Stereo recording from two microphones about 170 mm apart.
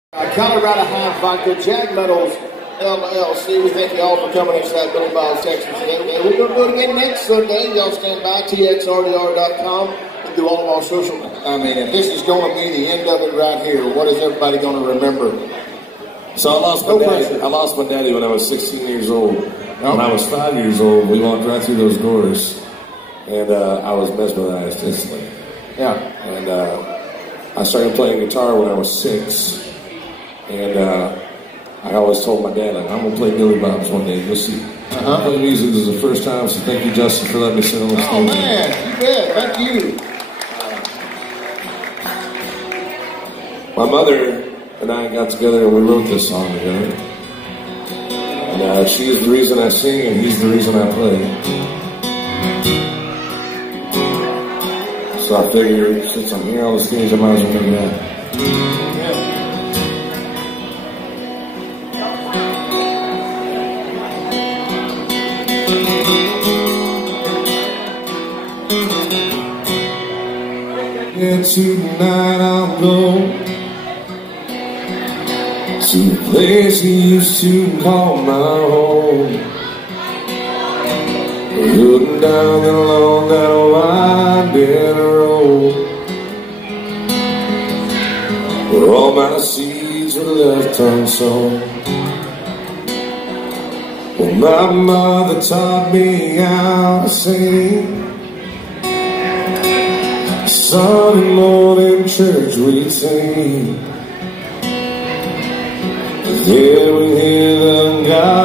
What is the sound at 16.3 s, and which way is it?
A man's voice, 15° left (ahead or behind).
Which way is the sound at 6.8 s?
20° left (ahead or behind).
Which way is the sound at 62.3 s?
10° left (ahead or behind).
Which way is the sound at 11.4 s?
40° left (ahead or behind).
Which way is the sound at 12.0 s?
15° left (ahead or behind).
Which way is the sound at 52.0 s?
10° left (ahead or behind).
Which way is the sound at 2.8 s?
5° left (ahead or behind).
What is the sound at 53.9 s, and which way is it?
Music, 10° left (ahead or behind).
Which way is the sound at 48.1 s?
10° left (ahead or behind).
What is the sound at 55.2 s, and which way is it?
A man's voice, 10° left (ahead or behind).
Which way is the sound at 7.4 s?
60° left (ahead or behind).